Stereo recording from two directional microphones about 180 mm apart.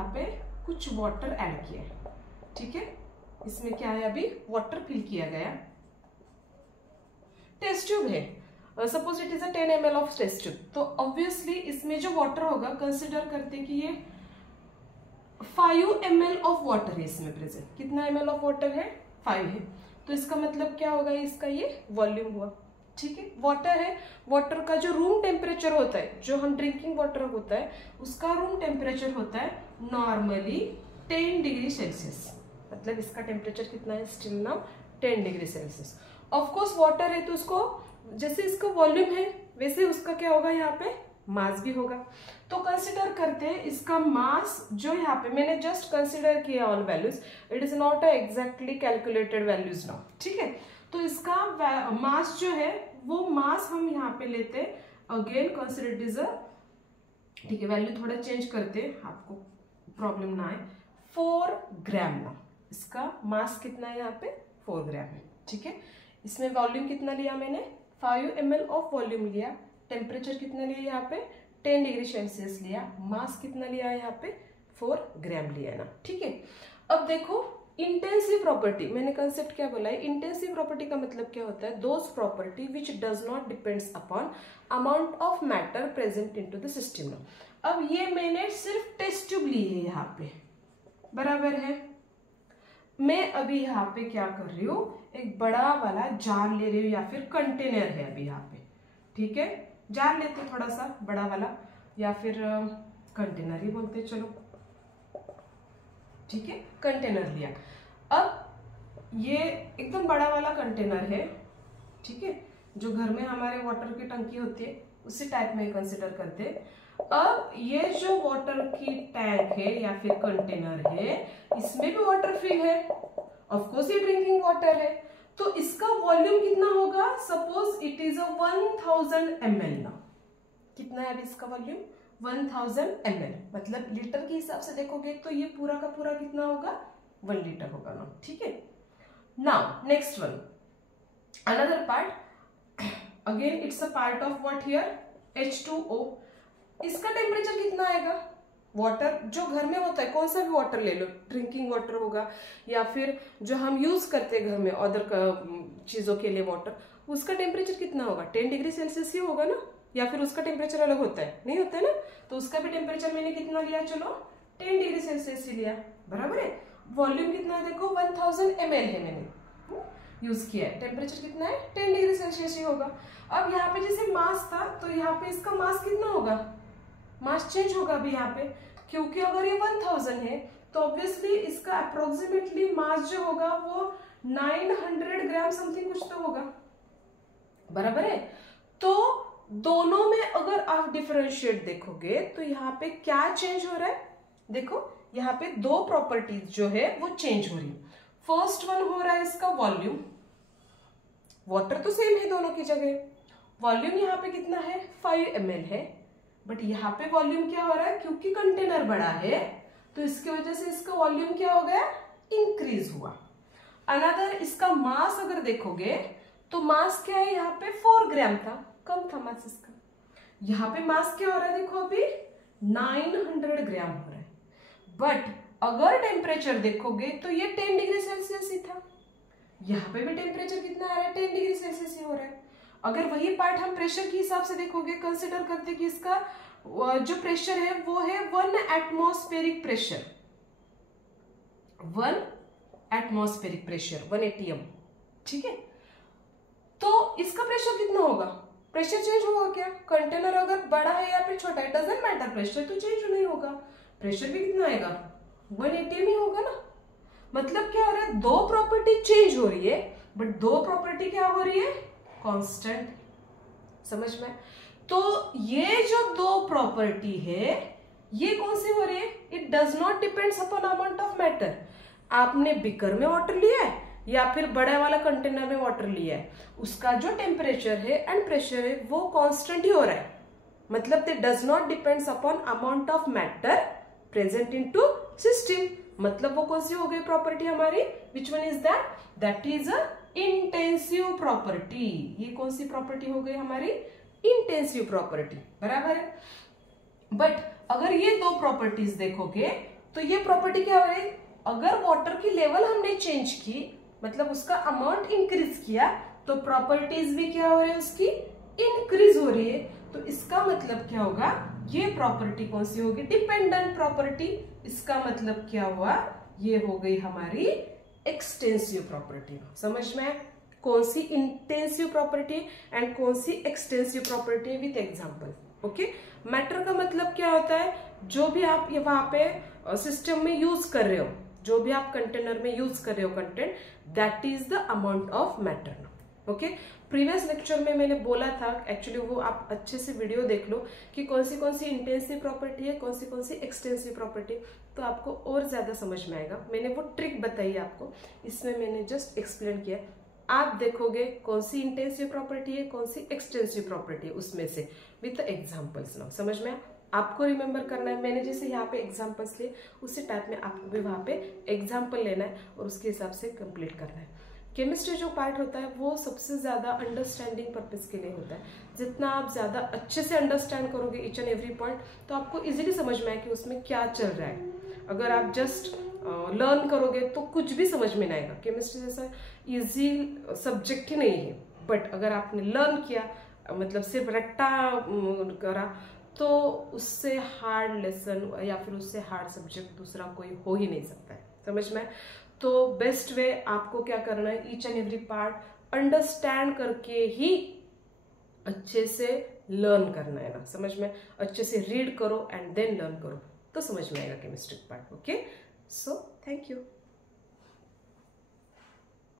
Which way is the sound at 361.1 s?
10° left (ahead or behind).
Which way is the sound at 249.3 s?
15° left (ahead or behind).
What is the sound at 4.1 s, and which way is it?
A woman's voice, centre (ahead or behind).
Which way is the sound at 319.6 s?
20° left (ahead or behind).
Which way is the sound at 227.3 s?
10° left (ahead or behind).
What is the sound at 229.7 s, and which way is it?
Speech, 20° left (ahead or behind).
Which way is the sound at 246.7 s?
10° left (ahead or behind).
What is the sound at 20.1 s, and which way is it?
A woman's voice, centre (ahead or behind).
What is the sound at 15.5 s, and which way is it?
A woman's voice, 5° right (ahead or behind).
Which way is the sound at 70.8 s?
10° left (ahead or behind).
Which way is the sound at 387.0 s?
5° left (ahead or behind).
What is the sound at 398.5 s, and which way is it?
A woman's voice, 10° left (ahead or behind).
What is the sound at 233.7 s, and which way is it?
A woman's voice, centre (ahead or behind).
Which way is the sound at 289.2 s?
Centre (ahead or behind).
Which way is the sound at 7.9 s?
Centre (ahead or behind).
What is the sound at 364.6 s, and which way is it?
Speech, 10° left (ahead or behind).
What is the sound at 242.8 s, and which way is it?
A woman's voice, centre (ahead or behind).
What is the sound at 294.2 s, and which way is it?
A woman's voice, 10° left (ahead or behind).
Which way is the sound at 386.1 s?
5° left (ahead or behind).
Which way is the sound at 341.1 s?
10° left (ahead or behind).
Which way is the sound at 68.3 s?
10° left (ahead or behind).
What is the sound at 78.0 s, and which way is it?
A woman's voice, 5° left (ahead or behind).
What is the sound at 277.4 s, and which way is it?
A woman's voice, 10° left (ahead or behind).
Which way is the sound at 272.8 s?
10° left (ahead or behind).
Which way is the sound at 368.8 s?
10° left (ahead or behind).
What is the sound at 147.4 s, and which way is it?
A woman's voice, 15° left (ahead or behind).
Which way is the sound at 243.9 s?
10° left (ahead or behind).